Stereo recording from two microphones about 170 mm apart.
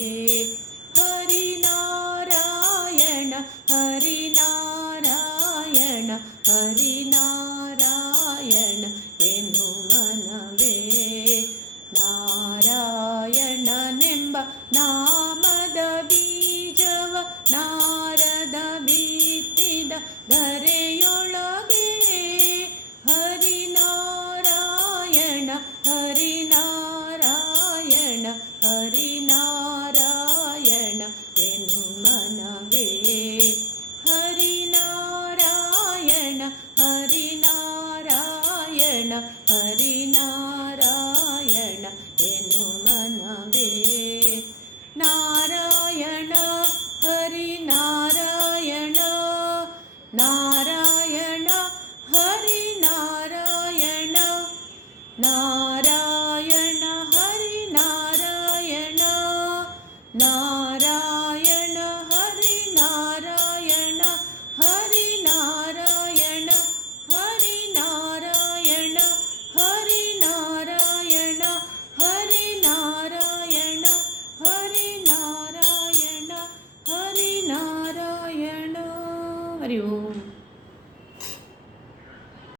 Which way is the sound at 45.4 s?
15° right (ahead or behind).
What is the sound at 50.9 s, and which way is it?
Music, 15° right (ahead or behind).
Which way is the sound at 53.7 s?
10° right (ahead or behind).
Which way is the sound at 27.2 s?
15° right (ahead or behind).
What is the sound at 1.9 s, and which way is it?
Music, 15° right (ahead or behind).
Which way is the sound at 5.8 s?
15° right (ahead or behind).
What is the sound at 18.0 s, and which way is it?
Music, 15° right (ahead or behind).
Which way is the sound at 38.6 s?
10° right (ahead or behind).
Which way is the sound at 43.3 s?
15° right (ahead or behind).